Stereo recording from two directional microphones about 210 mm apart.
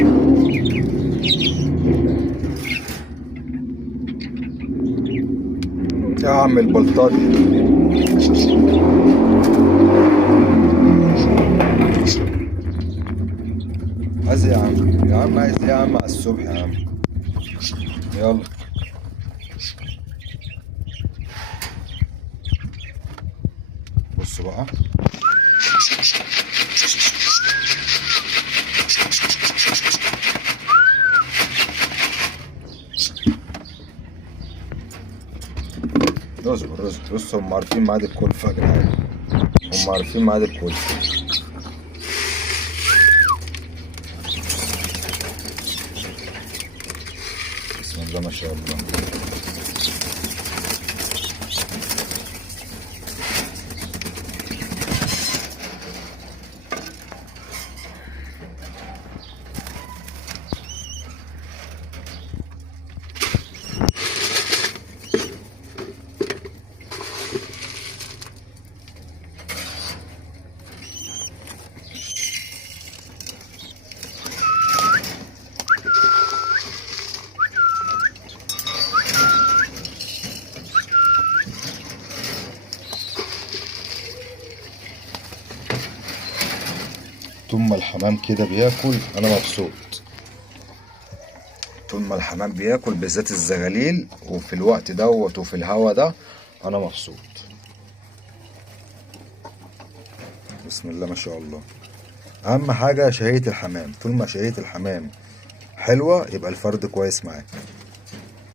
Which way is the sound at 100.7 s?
15° right (ahead or behind).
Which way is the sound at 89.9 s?
30° right (ahead or behind).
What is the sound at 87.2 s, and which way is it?
Speech, 30° right (ahead or behind).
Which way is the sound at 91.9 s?
15° right (ahead or behind).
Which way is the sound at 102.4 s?
10° right (ahead or behind).